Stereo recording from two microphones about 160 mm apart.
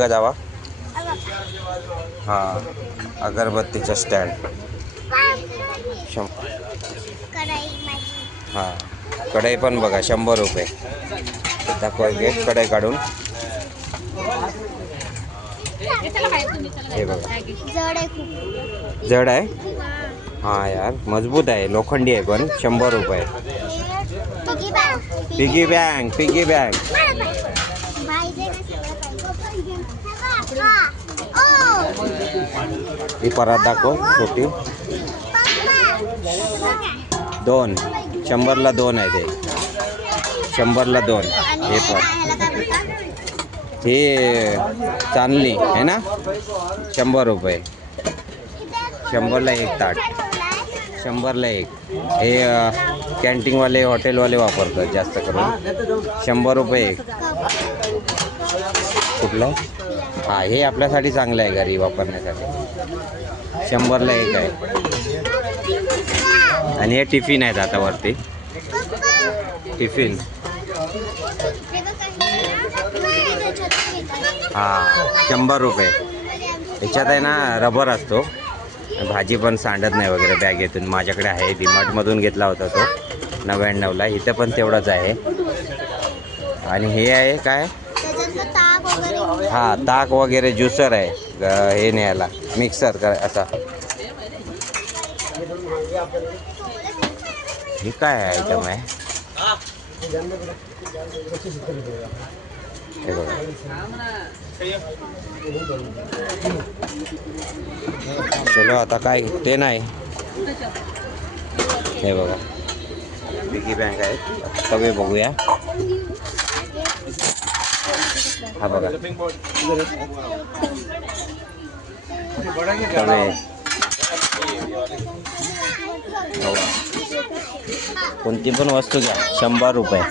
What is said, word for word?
जावा हाँ अगरबत्तीचं स्टँड शंभर हां कढई पण बघा शंभर रुपये दाखवा एक कढई काढून हे बघा जड आहे हाँ यार मजबूत आहे लोखंडी आहे पण शंभर रुपये पिगी बँक पिगी बँक ही परत दाखव छोटी दोन शंभरला दोन आहे ते शंभरला दोन हे पण हे चांदणी आहे ना शंभर रुपये शंभरला एक ताट शंभरला एक हे कॅन्टीनवाले हॉटेलवाले वापरतात जास्त करून शंभर रुपये एक कुठलं हां हे आपल्यासाठी चांगलं आहे घरी वापरण्यासाठी शंभरला एक आहे आणि हे टिफिन आहेत आता वरती टिफिन हां शंभर रुपये याच्यात आहे ना रबर असतो भाजी पण सांडत नाही वगैरे बॅगेतून माझ्याकडे आहे डीमार्टमधून घेतला होता तो नव्याण्णवला इथं पण तेवढंच आहे आणि हे आहे काय हां ताक वगैरे ज्युसर आहे हे न्यायला मिक्सर कर असा हे काय आयटम आहे हे बघा चलो आता काय ते नाही हे बघा पिगी बँक आहे तवे बघूया हा बघा तवे कोणती पण वस्तू घ्या शंभर रुपये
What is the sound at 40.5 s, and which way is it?
Speech, 20° left (ahead or behind).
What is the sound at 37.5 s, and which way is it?
Speech, 20° left (ahead or behind).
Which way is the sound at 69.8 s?
20° left (ahead or behind).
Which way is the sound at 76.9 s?
20° left (ahead or behind).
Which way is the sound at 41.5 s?
90° left.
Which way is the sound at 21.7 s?
15° left (ahead or behind).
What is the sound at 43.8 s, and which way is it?
Speech, 20° left (ahead or behind).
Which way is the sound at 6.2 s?
10° right (ahead or behind).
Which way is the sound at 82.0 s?
15° left (ahead or behind).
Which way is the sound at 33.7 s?
30° left (ahead or behind).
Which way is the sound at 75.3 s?
20° left (ahead or behind).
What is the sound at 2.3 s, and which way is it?
Speech, 10° right (ahead or behind).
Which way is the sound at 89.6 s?
15° left (ahead or behind).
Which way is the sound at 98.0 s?
25° left (ahead or behind).